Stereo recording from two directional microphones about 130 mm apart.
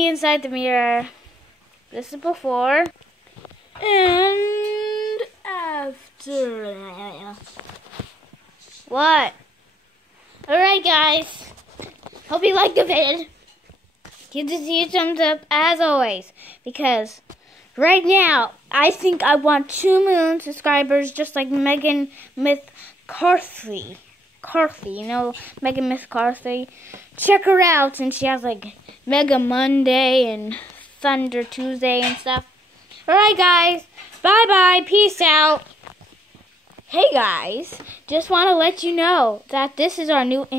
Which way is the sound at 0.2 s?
5° right (ahead or behind).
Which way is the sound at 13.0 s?
30° right (ahead or behind).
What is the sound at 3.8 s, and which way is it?
Speech, 45° left (ahead or behind).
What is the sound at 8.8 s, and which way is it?
A woman's voice, 5° right (ahead or behind).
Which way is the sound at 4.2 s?
25° left (ahead or behind).